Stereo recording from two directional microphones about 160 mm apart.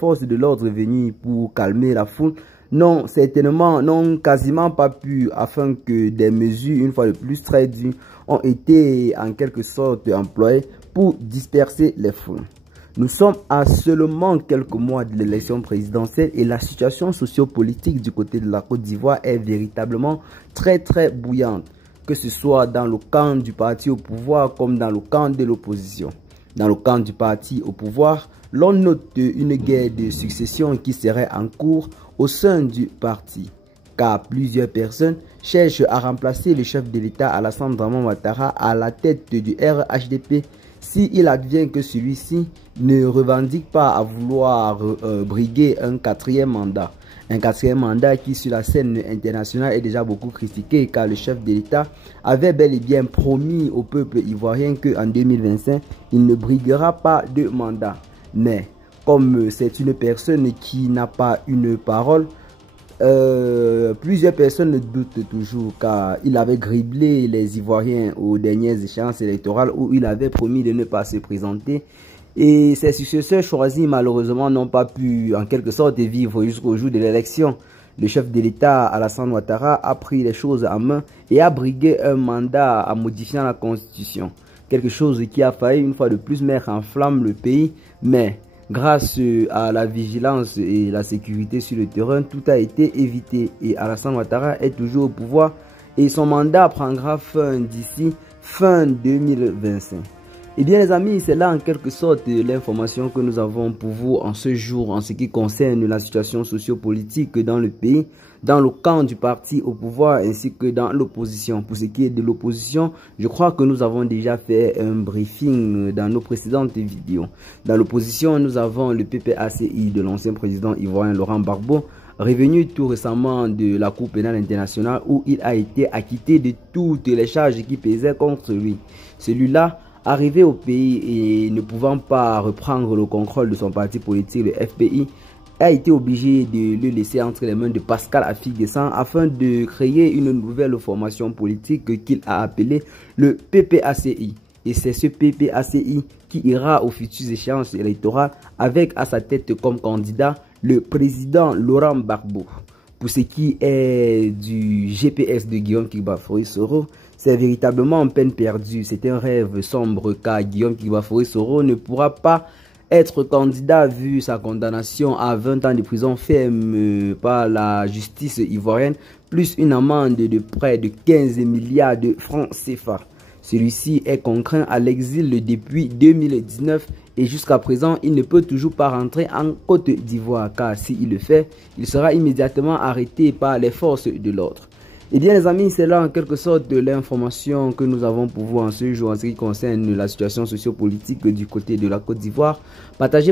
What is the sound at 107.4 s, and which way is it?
Speech, 10° right (ahead or behind).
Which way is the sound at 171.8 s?
15° right (ahead or behind).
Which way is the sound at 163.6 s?
15° right (ahead or behind).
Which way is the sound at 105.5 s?
10° right (ahead or behind).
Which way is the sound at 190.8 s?
15° right (ahead or behind).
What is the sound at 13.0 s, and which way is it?
Speech, 15° right (ahead or behind).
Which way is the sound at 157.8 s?
5° right (ahead or behind).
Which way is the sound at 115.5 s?
10° right (ahead or behind).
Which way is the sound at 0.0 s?
15° right (ahead or behind).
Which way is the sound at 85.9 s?
10° right (ahead or behind).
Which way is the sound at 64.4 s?
20° right (ahead or behind).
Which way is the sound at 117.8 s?
5° right (ahead or behind).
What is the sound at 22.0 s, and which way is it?
Speech, 15° right (ahead or behind).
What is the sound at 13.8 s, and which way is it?
Speech, 5° right (ahead or behind).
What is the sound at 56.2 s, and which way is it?
Speech, 25° right (ahead or behind).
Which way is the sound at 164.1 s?
5° right (ahead or behind).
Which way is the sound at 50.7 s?
30° right (ahead or behind).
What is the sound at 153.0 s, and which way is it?
Speech, 10° right (ahead or behind).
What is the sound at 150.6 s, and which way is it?
Speech, 10° right (ahead or behind).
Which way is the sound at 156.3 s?
25° right (ahead or behind).